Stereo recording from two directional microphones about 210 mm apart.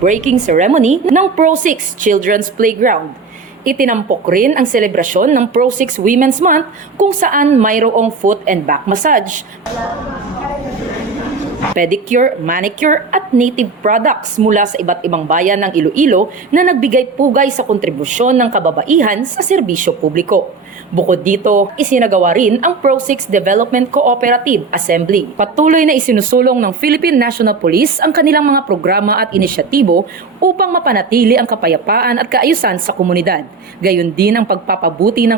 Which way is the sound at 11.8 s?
35° right (ahead or behind).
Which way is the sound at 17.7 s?
35° right (ahead or behind).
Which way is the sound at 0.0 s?
35° right (ahead or behind).